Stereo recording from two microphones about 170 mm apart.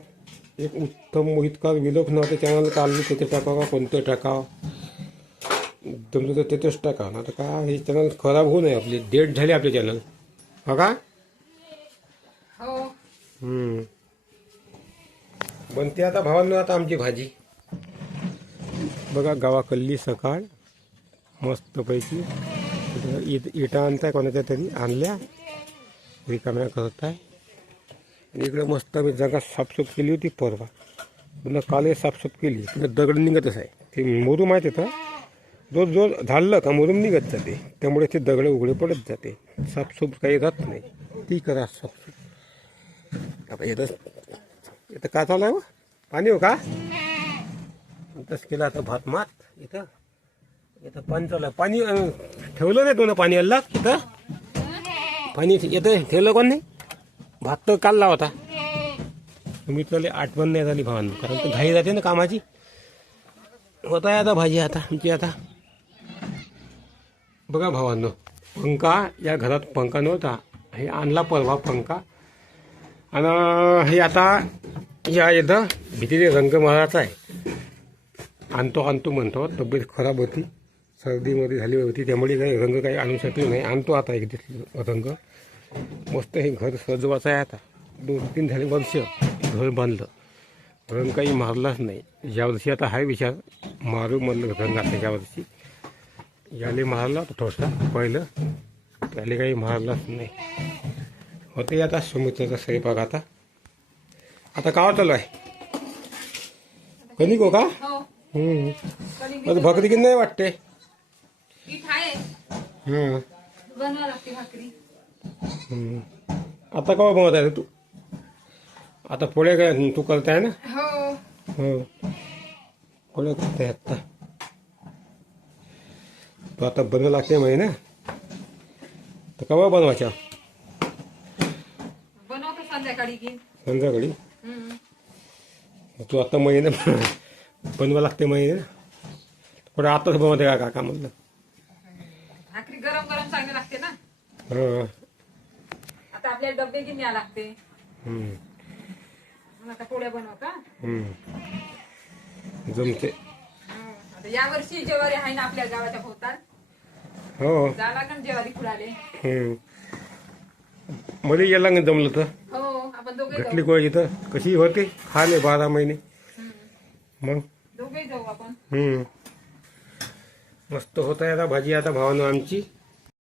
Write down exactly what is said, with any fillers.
एक उत्तम मोहितकार विलोक नावाचं चॅनल काढलं, तिथे टाकावं का कोणतं टाकावं, तुमचं तर तिथेच टाका ना. आता का हे चॅनल खराब होऊ नये, आपली डेट झाली आपले चॅनल. हा का हम्म बनते आता भावांनो. आता आमची भाजी बघा, गावाकडली सकाळ मस्तपैकी. इट इटा आणताय कोणाच्या तरी, आणल्या रिकाम्या करत आहे. इकडं मस्त मी जागा साफसूफ केली होती परवा, पुन्हा कालही साफसूफ केली. पुन्हा दगड निघतच आहे, ते मुरूम आहे तिथं, जो जो झाडलं का मुरूम निघत जाते, त्यामुळे ते दगड उघडे पडत जाते. साफसूफ काही राहत नाही, ती करा साफसूफ. आता येतं इथं का चालू आहे, पाणी हो का तसं केलं. आता भात मात इथं इथं पाणी चालू आहे. पाणी ठेवलं नाही दोन पाणी आलं इथं, पाणी येतं ठेवलं कोण नाही. भात तर काढला होता, तुम्ही तुला आठवण नाही झाली भावांना, कारण तर घाई जाते ना कामाची. होत आहे आता भाजी आता आमची. आता बघा भावांनो, पंखा या घरात पंखा नव्हता, हे आणला परवा पंखा. आणि हे आता या इथं भीतीने रंग मारायचा आहे. आणतो आणतो म्हणतो, तब्येत खराब होती, सर्दीमध्ये झाली होती, त्यामुळे काही रंग काही आणू शकले नाही. आणतो आता एक रंग मस्त. हे घर सजवायचं आहे आता, दोन तीन झाले वर्ष घर बांधलं, रंग काही मारलाच नाही. यावर्षी आता हाय विचार मारू म्हणलं रंग. आता यावर्षी याले मारला होता थोडासा पहिलं, त्याला काही मारलाच नाही. होते आता सुमित्राचा स्वयंपाक. आता आता कावा चालू आहे, कणिक हो का. हम्म भाकरी की नाही वाटते. हम्म हम्म आता केव्हा बनवत आहे तू, आता पोळ्या काय तू करताय ना. हो पोळ्या करताय आता, तो आता बनवा लागते माहिती ना, तर केव्हा बनवायच्या. संध्याकाळी तू आता महिने बनवा लागते महिने ना, पण आताच बनवते का काका म्हणलं. भाकरी गरम गरम चांगली लागते ना. हा आता आपल्याला डबे घेऊन या लागते. हम्म आता पोळ्या बनव का. हम्म जमते. आता यावर्षी जेवारी आहे ना आपल्या गावाच्या भोवताल. हो झाला का जेवारी फुलाले. हम्म मध्ये याला जमलं तर. हो आपण दोघे घटली कोण इथं कशी होते खाले बारा महिने. मग दोघे जाऊ आपण. हम्म मस्त होत आहे आता भाजी आता भावानं आमची.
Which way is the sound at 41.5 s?
10° left (ahead or behind).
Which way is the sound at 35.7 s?
Centre (ahead or behind).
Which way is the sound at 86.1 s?
5° right (ahead or behind).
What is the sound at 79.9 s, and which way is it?
Speech, 20° left (ahead or behind).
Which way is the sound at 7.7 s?
5° right (ahead or behind).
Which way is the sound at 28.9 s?
15° left (ahead or behind).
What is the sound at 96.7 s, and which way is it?
Speech, 5° left (ahead or behind).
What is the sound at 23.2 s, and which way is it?
Speech, 15° right (ahead or behind).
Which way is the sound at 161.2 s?
10° left (ahead or behind).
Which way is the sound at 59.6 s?
10° right (ahead or behind).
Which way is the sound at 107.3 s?
10° right (ahead or behind).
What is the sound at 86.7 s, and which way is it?
Speech, 10° right (ahead or behind).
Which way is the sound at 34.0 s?
5° left (ahead or behind).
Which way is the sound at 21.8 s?
15° right (ahead or behind).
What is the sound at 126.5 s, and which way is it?
Speech, 15° right (ahead or behind).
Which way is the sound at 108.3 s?
15° right (ahead or behind).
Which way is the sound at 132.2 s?
5° right (ahead or behind).